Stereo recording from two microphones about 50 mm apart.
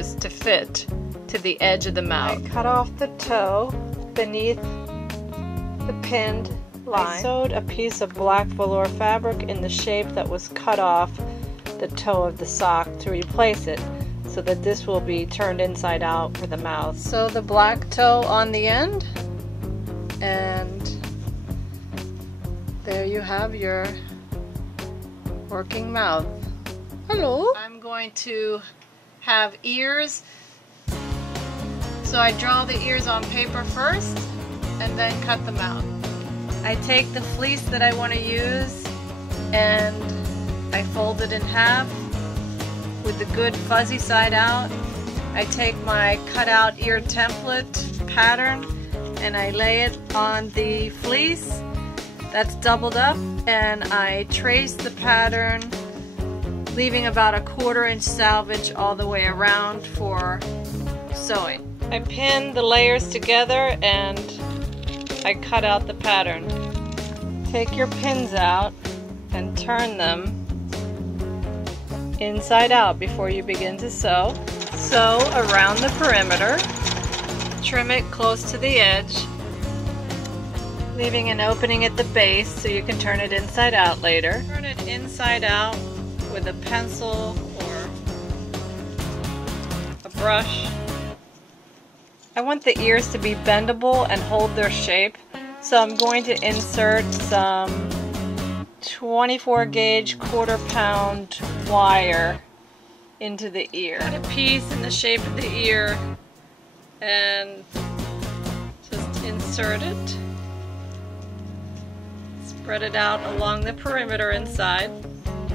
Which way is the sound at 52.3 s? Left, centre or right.
Left.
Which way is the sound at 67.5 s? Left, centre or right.
Centre.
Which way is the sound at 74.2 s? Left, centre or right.
Left.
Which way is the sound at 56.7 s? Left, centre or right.
Left.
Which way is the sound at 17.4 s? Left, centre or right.
Left.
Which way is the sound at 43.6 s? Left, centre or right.
Left.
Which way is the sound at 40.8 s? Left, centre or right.
Left.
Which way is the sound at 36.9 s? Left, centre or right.
Left.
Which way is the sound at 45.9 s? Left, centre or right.
Left.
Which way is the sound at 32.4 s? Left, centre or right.
Left.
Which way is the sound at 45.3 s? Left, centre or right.
Left.